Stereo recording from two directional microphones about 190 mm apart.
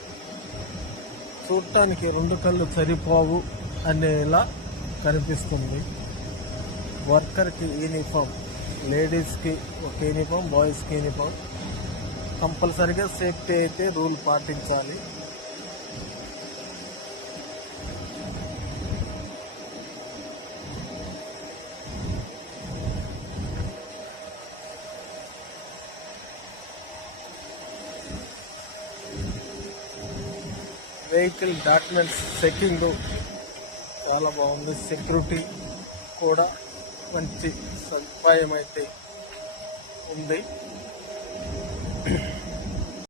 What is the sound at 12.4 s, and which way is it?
Speech, 55° left (ahead or behind).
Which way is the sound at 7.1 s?
45° left (ahead or behind).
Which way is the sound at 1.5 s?
55° left (ahead or behind).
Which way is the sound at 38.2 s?
60° left (ahead or behind).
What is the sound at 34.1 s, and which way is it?
Speech, 55° left (ahead or behind).